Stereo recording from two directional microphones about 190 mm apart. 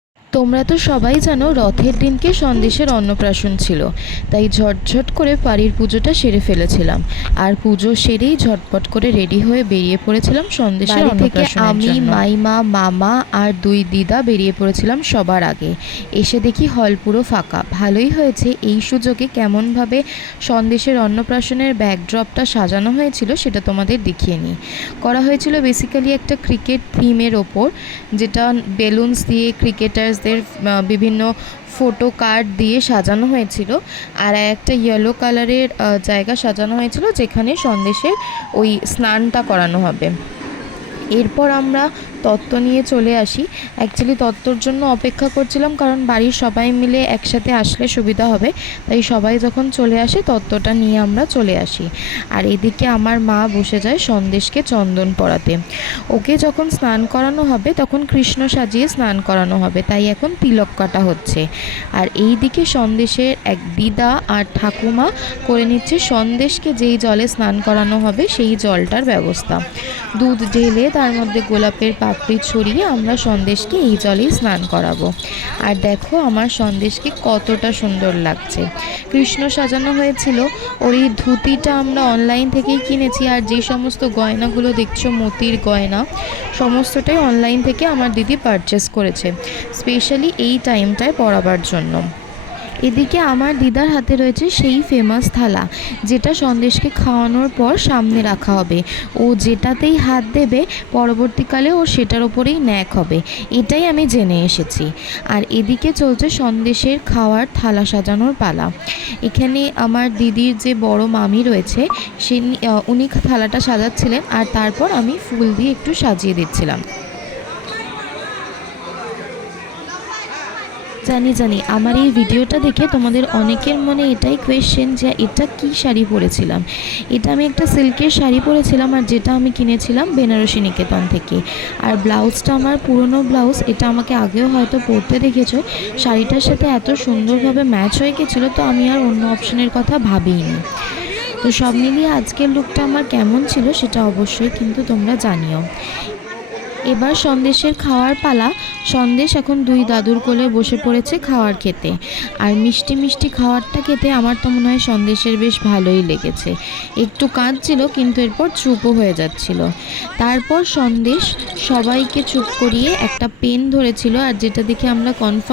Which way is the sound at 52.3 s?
55° left (ahead or behind).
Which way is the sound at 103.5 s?
60° left (ahead or behind).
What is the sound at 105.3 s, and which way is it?
Speech, 55° left (ahead or behind).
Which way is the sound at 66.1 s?
45° left (ahead or behind).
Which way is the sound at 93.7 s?
50° left (ahead or behind).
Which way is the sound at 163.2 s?
50° left (ahead or behind).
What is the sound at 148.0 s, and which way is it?
Speech, 50° left (ahead or behind).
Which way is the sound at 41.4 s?
40° left (ahead or behind).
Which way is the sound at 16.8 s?
50° left (ahead or behind).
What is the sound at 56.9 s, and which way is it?
A woman's voice, 55° left (ahead or behind).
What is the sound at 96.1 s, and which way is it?
Speech, 50° left (ahead or behind).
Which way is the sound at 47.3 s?
55° left (ahead or behind).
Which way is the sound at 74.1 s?
45° left (ahead or behind).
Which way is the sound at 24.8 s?
50° left (ahead or behind).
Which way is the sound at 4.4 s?
50° left (ahead or behind).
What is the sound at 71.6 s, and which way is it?
Speech, 40° left (ahead or behind).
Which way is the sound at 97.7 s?
50° left (ahead or behind).